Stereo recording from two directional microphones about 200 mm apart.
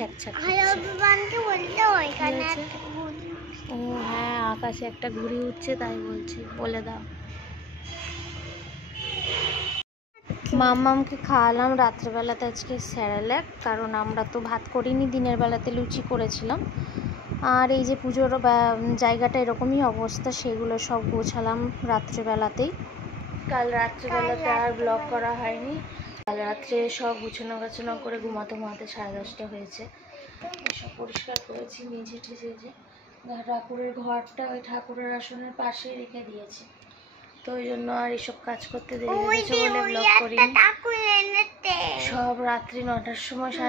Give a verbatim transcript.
আচ্ছা ও হ্যাঁ আকাশে একটা ঘুড়ি উঠছে তাই বলছি, বলে দাও। মাম্মামকে খাওয়ালাম রাত্রেবেলাতে আজকে স্যারেলাক, কারণ আমরা তো ভাত করিনি, দিনের বেলাতে লুচি করেছিলাম। আর এই যে পুজোর জায়গাটা এরকমই অবস্থা, সেগুলো সব গোছালাম রাত্রেবেলাতেই। কাল রাত্রেবেলাতে আর ব্লগ করা হয়নি, কাল রাত্রে সব গুছানো গাছানো করে ঘুমাতে ঘুমাতে সাড়ে দশটা হয়েছে। সব পরিষ্কার করেছি, মেঝে ঠেঝে যে ঠাকুরের ঘরটা ওই ঠাকুরের আসনের পাশে রেখে দিয়েছি, তো ওই জন্য আর এইসব কাজ করতে দেরি হয়েছে বলে ব্লগ করিনি। সব রাত্রি নটার সময়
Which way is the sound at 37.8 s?
5° right (ahead or behind).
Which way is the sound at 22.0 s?
20° left (ahead or behind).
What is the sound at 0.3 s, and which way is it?
A child's voice, 20° right (ahead or behind).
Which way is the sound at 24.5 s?
5° right (ahead or behind).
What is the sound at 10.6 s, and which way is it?
A woman's voice, 15° left (ahead or behind).